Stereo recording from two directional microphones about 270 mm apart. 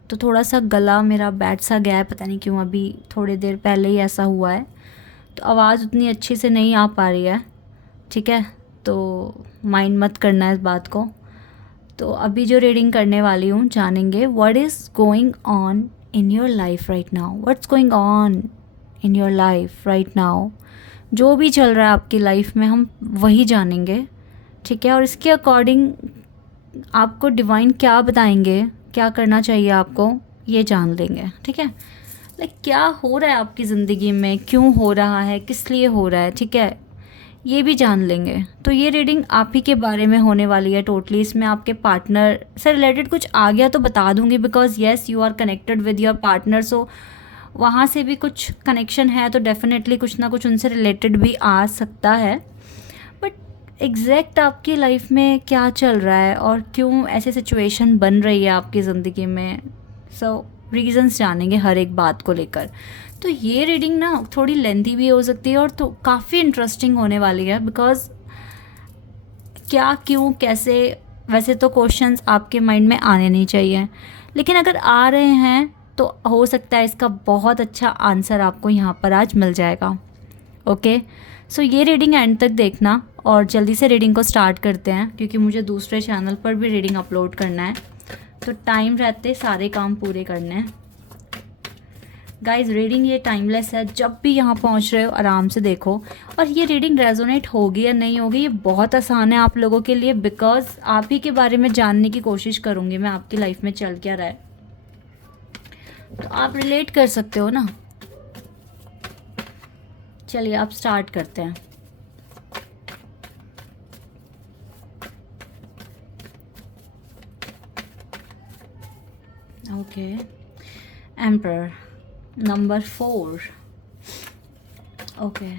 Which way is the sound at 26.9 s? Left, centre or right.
Left.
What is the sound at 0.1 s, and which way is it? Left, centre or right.
A woman's voice, left.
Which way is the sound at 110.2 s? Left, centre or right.
Left.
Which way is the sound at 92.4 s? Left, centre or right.
Left.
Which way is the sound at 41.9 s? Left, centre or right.
Left.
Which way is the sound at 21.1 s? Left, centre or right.
Left.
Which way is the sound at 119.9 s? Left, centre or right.
Left.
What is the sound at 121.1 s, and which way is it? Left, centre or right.
A woman's voice, left.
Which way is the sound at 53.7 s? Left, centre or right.
Left.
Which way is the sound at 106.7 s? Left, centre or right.
Left.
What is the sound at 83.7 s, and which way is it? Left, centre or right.
A woman's voice, left.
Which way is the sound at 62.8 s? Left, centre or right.
Left.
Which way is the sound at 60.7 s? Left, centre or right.
Left.